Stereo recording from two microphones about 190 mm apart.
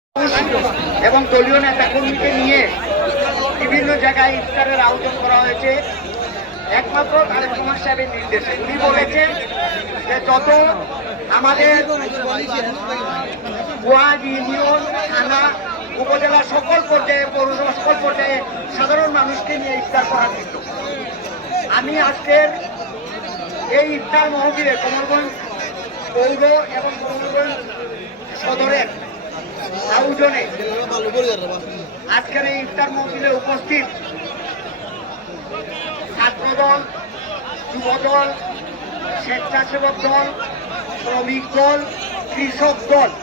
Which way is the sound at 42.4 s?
50° left (ahead or behind).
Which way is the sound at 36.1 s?
75° left (ahead or behind).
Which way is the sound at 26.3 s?
60° left (ahead or behind).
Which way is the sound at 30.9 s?
50° left (ahead or behind).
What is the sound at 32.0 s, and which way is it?
A man's voice, 75° left (ahead or behind).